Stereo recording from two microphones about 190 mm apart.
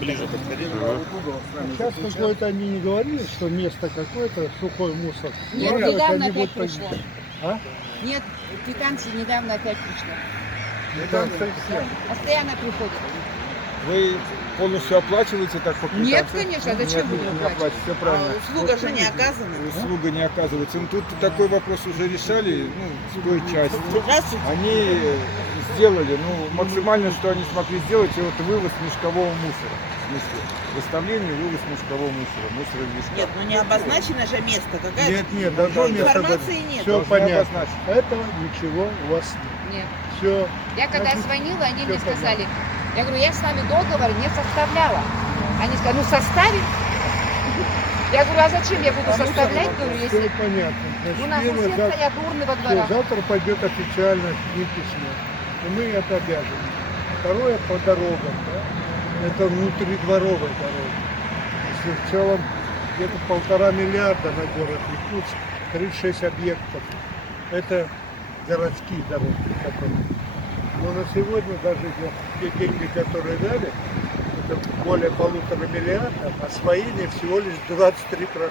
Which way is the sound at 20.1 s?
45° left (ahead or behind).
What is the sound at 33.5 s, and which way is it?
Speech, 60° right (ahead or behind).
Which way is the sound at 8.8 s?
35° right (ahead or behind).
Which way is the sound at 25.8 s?
25° left (ahead or behind).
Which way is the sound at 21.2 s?
55° left (ahead or behind).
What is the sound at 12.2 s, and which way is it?
Speech, 35° right (ahead or behind).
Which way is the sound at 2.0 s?
30° left (ahead or behind).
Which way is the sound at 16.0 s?
50° right (ahead or behind).